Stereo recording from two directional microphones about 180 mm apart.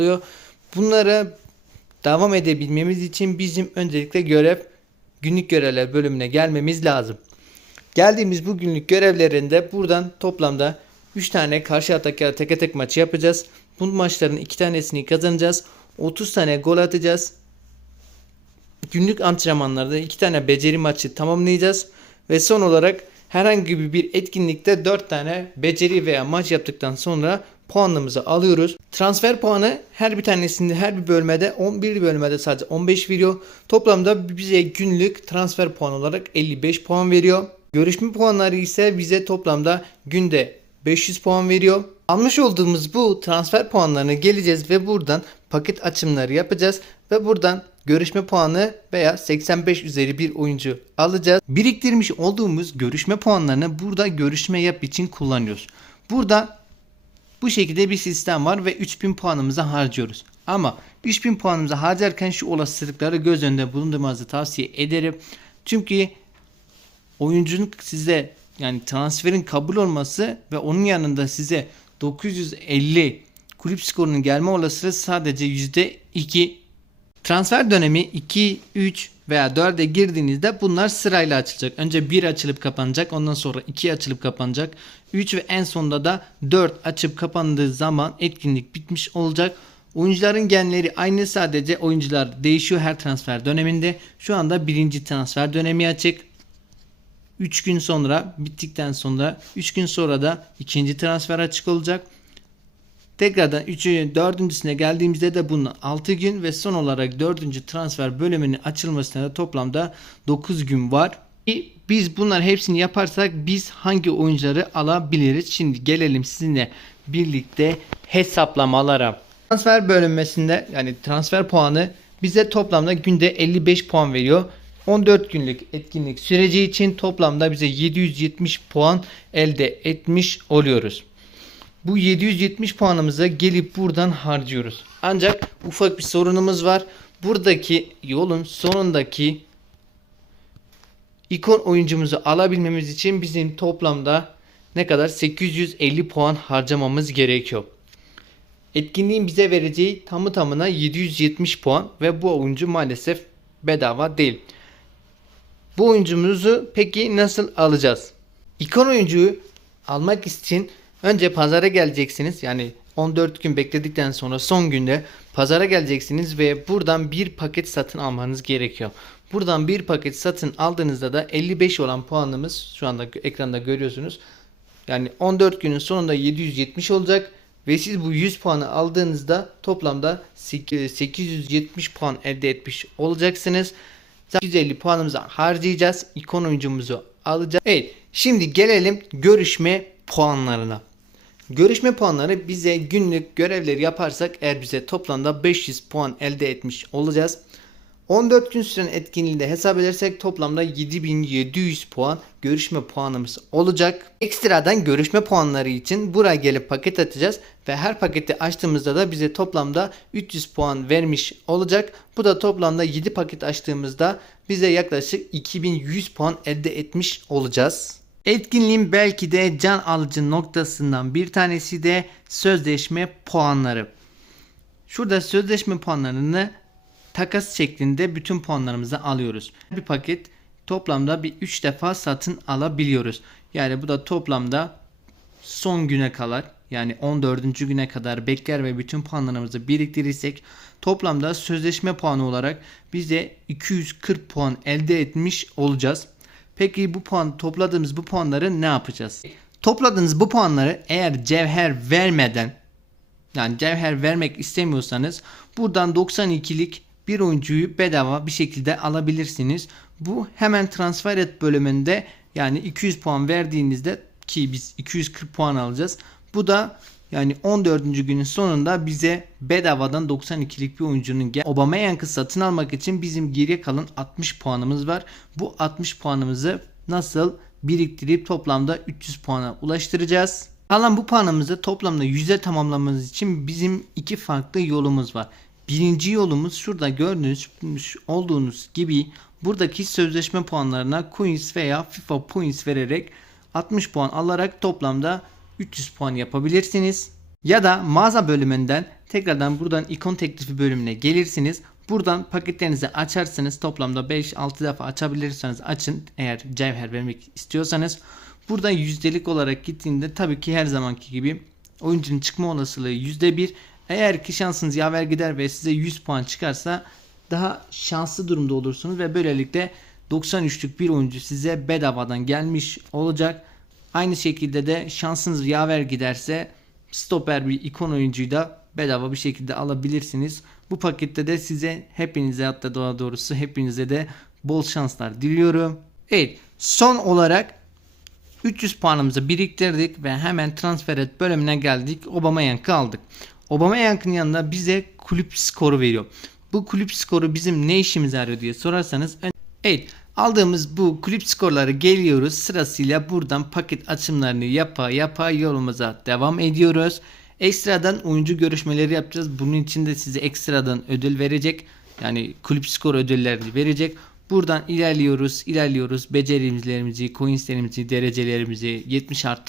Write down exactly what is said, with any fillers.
Bunlara devam edebilmemiz için bizim öncelikle görev günlük görevler bölümüne gelmemiz lazım. Geldiğimiz bu günlük görevlerinde buradan toplamda üç tane karşı atak teke tek maçı yapacağız. Bu maçların iki tanesini kazanacağız. otuz tane gol atacağız. Günlük antrenmanlarda iki tane beceri maçı tamamlayacağız. Ve son olarak herhangi bir etkinlikte dört tane beceri veya maç yaptıktan sonra puanımızı alıyoruz. Transfer puanı her bir tanesinde her bir bölmede on bir bölmede sadece on beş veriyor. Toplamda bize günlük transfer puan olarak elli beş puan veriyor. Görüşme puanları ise bize toplamda günde beş yüz puan veriyor. Almış olduğumuz bu transfer puanlarına geleceğiz ve buradan paket açımları yapacağız ve buradan görüşme puanı veya seksen beş üzeri bir oyuncu alacağız. Biriktirmiş olduğumuz görüşme puanlarını burada görüşme yap için kullanıyoruz. Burada bu şekilde bir sistem var ve üç bin puanımızı harcıyoruz. Ama üç bin puanımızı harcarken şu olasılıkları göz önünde bulundurmanızı tavsiye ederim. Çünkü oyuncunun size yani transferin kabul olması ve onun yanında size dokuz yüz elli kulüp skorunun gelme olasılığı sadece yüzde iki. Transfer dönemi iki, üç veya dörde girdiğinizde bunlar sırayla açılacak. Önce bir açılıp kapanacak, ondan sonra iki açılıp kapanacak. üç ve en sonunda da dört açıp kapandığı zaman etkinlik bitmiş olacak. Oyuncuların genleri aynı, sadece oyuncular değişiyor her transfer döneminde. Şu anda birinci transfer dönemi açık. üç gün sonra bittikten sonra üç gün sonra da ikinci transfer açık olacak. Tekrardan üçüncü dördüncüsüne geldiğimizde de bunun altı gün ve son olarak dördüncü transfer bölümünün açılmasına da toplamda dokuz gün var. Biz bunlar hepsini yaparsak biz hangi oyuncuları alabiliriz? Şimdi gelelim sizinle birlikte hesaplamalara. Transfer bölünmesinde yani transfer puanı bize toplamda günde elli beş puan veriyor. on dört günlük etkinlik süreci için toplamda bize yedi yüz yetmiş puan elde etmiş oluyoruz. Bu yedi yüz yetmiş puanımıza gelip buradan harcıyoruz. Ancak ufak bir sorunumuz var. Buradaki yolun sonundaki ikon oyuncumuzu alabilmemiz için bizim toplamda ne kadar sekiz yüz elli puan harcamamız gerekiyor. Etkinliğin bize vereceği tamı tamına yedi yüz yetmiş puan ve bu oyuncu maalesef bedava değil. Bu oyuncumuzu peki nasıl alacağız? İkon oyuncuyu almak için önce pazara geleceksiniz. Yani on dört gün bekledikten sonra son günde pazara geleceksiniz ve buradan bir paket satın almanız gerekiyor. Buradan bir paket satın aldığınızda da elli beş olan puanımız şu anda ekranda görüyorsunuz. Yani on dört günün sonunda yedi yüz yetmiş olacak ve siz bu yüz puanı aldığınızda toplamda sekiz yüz yetmiş puan elde etmiş olacaksınız. sekiz yüz elli puanımızı harcayacağız. İkon oyuncumuzu alacağız. Evet, şimdi gelelim görüşme puanlarına. Görüşme puanları bize günlük görevleri yaparsak eğer bize toplamda beş yüz puan elde etmiş olacağız. on dört gün süren etkinliği de hesap edersek toplamda yedi bin yedi yüz puan görüşme puanımız olacak. Ekstradan görüşme puanları için buraya gelip paket atacağız ve her paketi açtığımızda da bize toplamda üç yüz puan vermiş olacak. Bu da toplamda yedi paket açtığımızda bize yaklaşık iki bin yüz puan elde etmiş olacağız. Etkinliğin belki de can alıcı noktasından bir tanesi de sözleşme puanları. Şurada sözleşme puanlarını takas şeklinde bütün puanlarımızı alıyoruz. Bir paket toplamda bir üç defa satın alabiliyoruz. Yani bu da toplamda son güne kadar, yani on dördüncü güne kadar bekler ve bütün puanlarımızı biriktirirsek toplamda sözleşme puanı olarak bize iki yüz kırk puan elde etmiş olacağız. Peki bu puan, topladığımız bu puanları ne yapacağız? Topladığınız bu puanları eğer cevher vermeden, yani cevher vermek istemiyorsanız buradan doksan ikilik bir oyuncuyu bedava bir şekilde alabilirsiniz. Bu hemen transfer et bölümünde, yani iki yüz puan verdiğinizde, ki biz iki yüz kırk puan alacağız. Bu da yani on dördüncü günün sonunda bize bedavadan doksan ikilik bir oyuncunun gel. Aubameyang'ı satın almak için bizim geriye kalan altmış puanımız var. Bu altmış puanımızı nasıl biriktirip toplamda üç yüz puana ulaştıracağız? Kalan bu puanımızı toplamda yüze tamamlamamız için bizim iki farklı yolumuz var. Birinci yolumuz şurada gördüğünüz olduğunuz gibi buradaki sözleşme puanlarına Coins veya FIFA Points vererek altmış puan alarak toplamda üç yüz puan yapabilirsiniz. Ya da mağaza bölümünden tekrardan buradan ikon teklifi bölümüne gelirsiniz. Buradan paketlerinizi açarsınız. Toplamda beş altı defa açabilirseniz açın, eğer cevher vermek istiyorsanız. Buradan yüzdelik olarak gittiğinde tabii ki her zamanki gibi oyuncunun çıkma olasılığı yüzde bir. Eğer ki şansınız yaver gider ve size yüz puan çıkarsa daha şanslı durumda olursunuz ve böylelikle doksan üçlük bir oyuncu size bedavadan gelmiş olacak. Aynı şekilde de şansınız yaver giderse stoper bir ikon oyuncuyu da bedava bir şekilde alabilirsiniz. Bu pakette de size, hepinize, hatta daha doğrusu hepinize de bol şanslar diliyorum. Evet, son olarak üç yüz puanımızı biriktirdik ve hemen transfer et bölümüne geldik. Aubameyang'ı aldık. Aubameyang'ın yanında bize kulüp skoru veriyor. Bu kulüp skoru bizim ne işimize yarıyor diye sorarsanız, evet, aldığımız bu kulüp skorları geliyoruz. Sırasıyla buradan paket açımlarını yapa yapa yolumuza devam ediyoruz. Ekstradan oyuncu görüşmeleri yapacağız. Bunun için de size ekstradan ödül verecek. Yani kulüp skor ödüllerini verecek. Buradan ilerliyoruz, ilerliyoruz. Becerilerimizi, coinslerimizi, derecelerimizi, yetmiş artı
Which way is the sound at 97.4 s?
5° right (ahead or behind).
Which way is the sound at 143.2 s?
15° right (ahead or behind).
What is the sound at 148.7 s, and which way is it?
Speech, 20° right (ahead or behind).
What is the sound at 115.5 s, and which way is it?
Speech, centre (ahead or behind).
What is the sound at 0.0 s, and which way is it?
A man's voice, 5° right (ahead or behind).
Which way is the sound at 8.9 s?
5° right (ahead or behind).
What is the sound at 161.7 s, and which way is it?
Speech, centre (ahead or behind).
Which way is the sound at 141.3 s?
Centre (ahead or behind).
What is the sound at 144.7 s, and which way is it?
Speech, 5° right (ahead or behind).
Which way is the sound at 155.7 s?
Centre (ahead or behind).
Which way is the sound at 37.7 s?
25° right (ahead or behind).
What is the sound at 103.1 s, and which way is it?
Speech, 5° right (ahead or behind).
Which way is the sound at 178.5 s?
20° right (ahead or behind).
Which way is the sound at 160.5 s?
Centre (ahead or behind).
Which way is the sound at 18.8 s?
10° right (ahead or behind).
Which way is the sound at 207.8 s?
Centre (ahead or behind).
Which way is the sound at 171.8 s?
20° right (ahead or behind).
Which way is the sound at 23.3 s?
10° right (ahead or behind).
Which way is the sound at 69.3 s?
Centre (ahead or behind).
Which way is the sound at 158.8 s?
15° right (ahead or behind).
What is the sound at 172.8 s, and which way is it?
Speech, 5° right (ahead or behind).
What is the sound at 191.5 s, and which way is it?
A man's voice, 25° right (ahead or behind).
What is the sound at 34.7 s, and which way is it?
Speech, 20° right (ahead or behind).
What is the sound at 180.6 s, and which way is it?
Speech, 5° right (ahead or behind).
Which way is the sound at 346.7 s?
Centre (ahead or behind).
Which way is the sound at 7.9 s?
20° left (ahead or behind).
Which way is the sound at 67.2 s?
Centre (ahead or behind).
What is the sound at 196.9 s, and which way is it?
A man's voice, 20° right (ahead or behind).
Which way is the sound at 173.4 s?
25° right (ahead or behind).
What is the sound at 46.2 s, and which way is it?
Speech, 5° right (ahead or behind).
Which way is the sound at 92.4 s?
Centre (ahead or behind).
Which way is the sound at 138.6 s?
Centre (ahead or behind).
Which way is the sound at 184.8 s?
5° right (ahead or behind).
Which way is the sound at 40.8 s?
20° right (ahead or behind).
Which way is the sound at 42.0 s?
10° right (ahead or behind).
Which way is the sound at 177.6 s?
5° right (ahead or behind).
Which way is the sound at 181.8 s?
Centre (ahead or behind).